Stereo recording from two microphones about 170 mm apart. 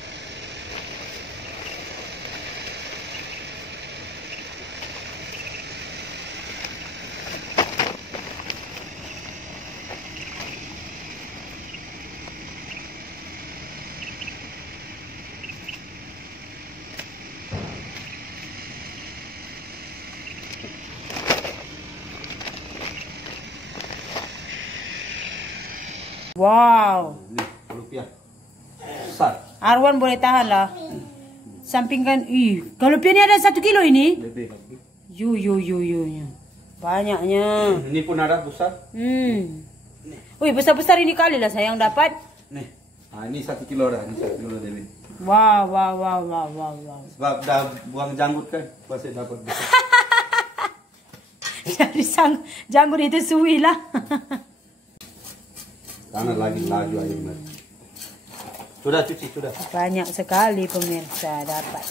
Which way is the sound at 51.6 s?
Centre (ahead or behind).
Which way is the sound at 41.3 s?
5° left (ahead or behind).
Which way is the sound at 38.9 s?
10° left (ahead or behind).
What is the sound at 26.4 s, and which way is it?
A woman's voice, centre (ahead or behind).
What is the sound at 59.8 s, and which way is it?
A woman's voice, centre (ahead or behind).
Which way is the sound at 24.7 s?
90° right.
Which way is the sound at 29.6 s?
Centre (ahead or behind).